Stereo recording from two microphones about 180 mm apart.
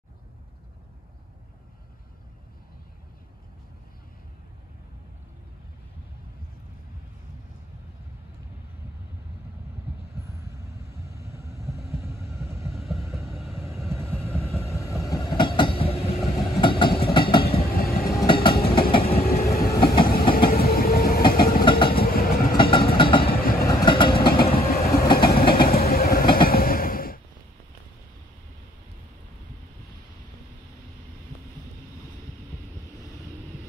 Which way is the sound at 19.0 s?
55° left (ahead or behind).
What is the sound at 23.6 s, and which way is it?
Train, 25° left (ahead or behind).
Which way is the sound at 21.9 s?
55° left (ahead or behind).